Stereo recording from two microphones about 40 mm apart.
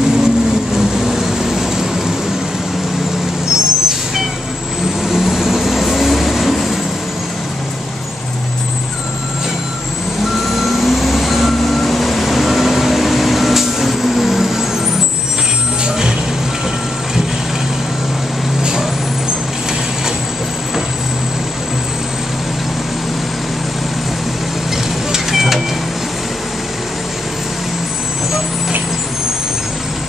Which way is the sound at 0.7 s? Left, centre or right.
Centre.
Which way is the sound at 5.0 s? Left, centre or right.
Centre.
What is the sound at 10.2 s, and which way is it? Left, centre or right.
Vehicle, centre.